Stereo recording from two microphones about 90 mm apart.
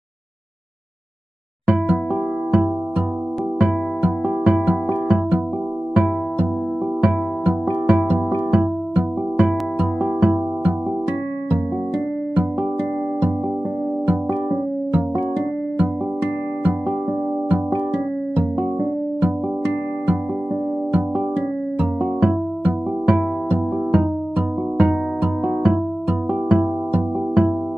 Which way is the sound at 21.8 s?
15° right (ahead or behind).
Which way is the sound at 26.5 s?
20° right (ahead or behind).